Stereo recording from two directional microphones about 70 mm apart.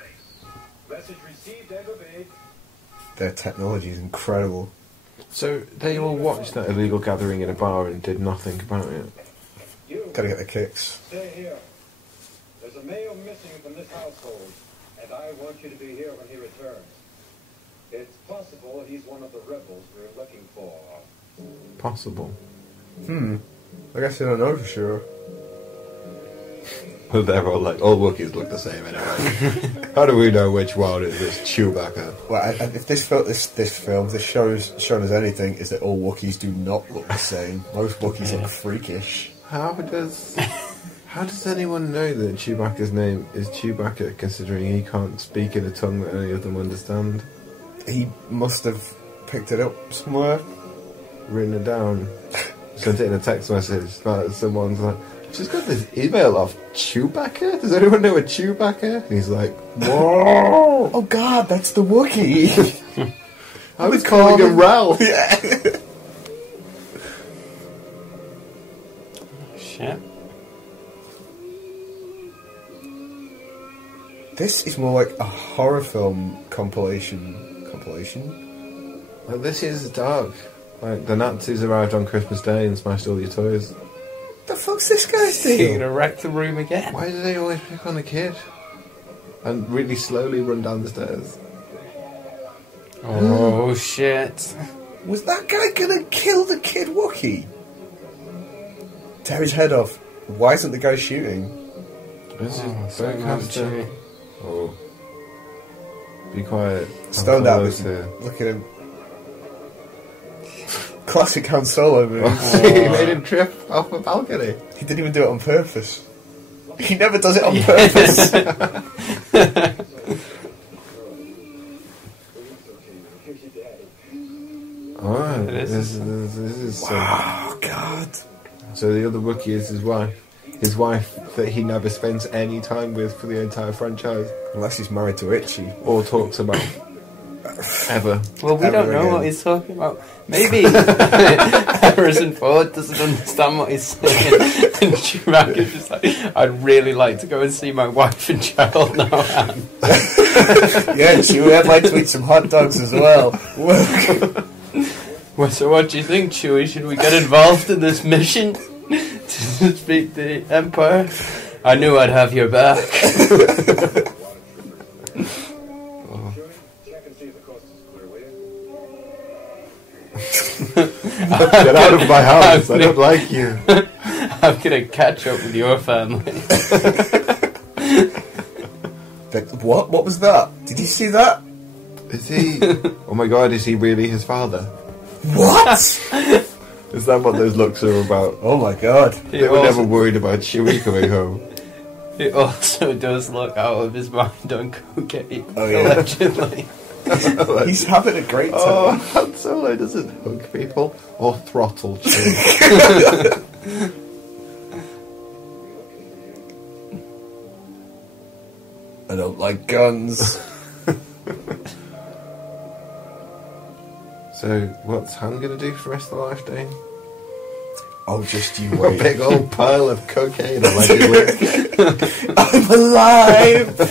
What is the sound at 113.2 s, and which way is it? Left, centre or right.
Speech, centre.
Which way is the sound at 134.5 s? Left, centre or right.
Right.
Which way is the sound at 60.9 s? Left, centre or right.
Right.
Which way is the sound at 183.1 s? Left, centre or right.
Centre.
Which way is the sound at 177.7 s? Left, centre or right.
Centre.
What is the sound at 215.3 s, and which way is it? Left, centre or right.
Speech, centre.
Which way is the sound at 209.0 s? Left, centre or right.
Right.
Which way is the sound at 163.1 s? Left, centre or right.
Right.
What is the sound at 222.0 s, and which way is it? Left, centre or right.
Speech, right.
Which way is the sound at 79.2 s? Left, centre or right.
Centre.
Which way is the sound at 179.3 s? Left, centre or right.
Right.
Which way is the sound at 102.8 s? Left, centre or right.
Centre.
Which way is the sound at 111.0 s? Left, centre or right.
Right.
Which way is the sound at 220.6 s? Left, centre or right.
Right.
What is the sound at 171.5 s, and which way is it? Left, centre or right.
Speech, centre.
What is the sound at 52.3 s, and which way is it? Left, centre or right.
Music, right.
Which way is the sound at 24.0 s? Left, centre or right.
Right.